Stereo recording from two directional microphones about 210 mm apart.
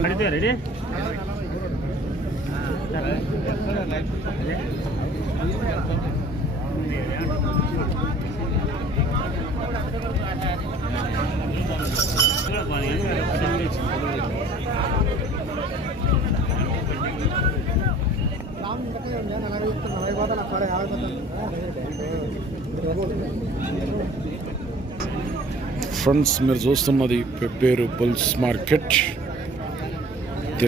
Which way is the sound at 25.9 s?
Centre (ahead or behind).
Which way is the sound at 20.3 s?
35° right (ahead or behind).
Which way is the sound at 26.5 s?
Centre (ahead or behind).